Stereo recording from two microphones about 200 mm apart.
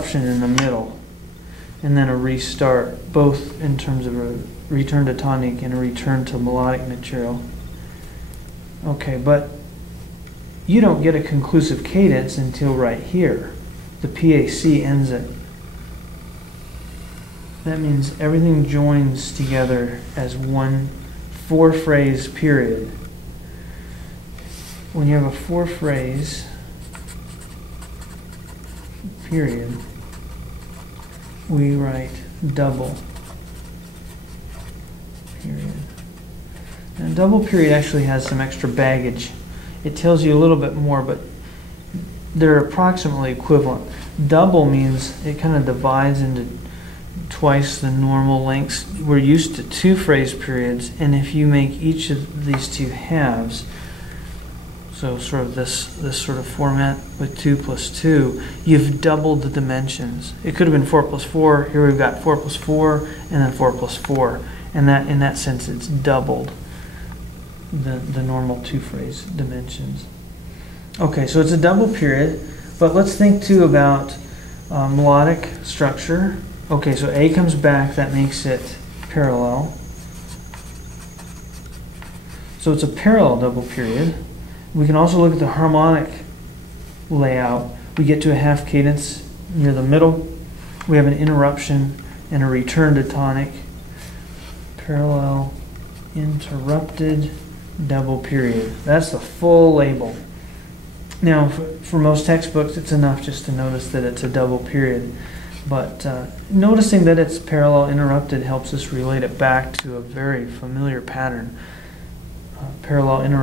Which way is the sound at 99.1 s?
30° right (ahead or behind).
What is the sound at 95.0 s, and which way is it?
Speech, 35° right (ahead or behind).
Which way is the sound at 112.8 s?
5° right (ahead or behind).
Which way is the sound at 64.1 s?
10° right (ahead or behind).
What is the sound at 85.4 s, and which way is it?
Speech, 5° right (ahead or behind).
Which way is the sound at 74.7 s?
15° right (ahead or behind).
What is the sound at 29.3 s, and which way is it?
Speech, 60° right (ahead or behind).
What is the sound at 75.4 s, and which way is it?
Speech, centre (ahead or behind).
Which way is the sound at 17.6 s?
5° right (ahead or behind).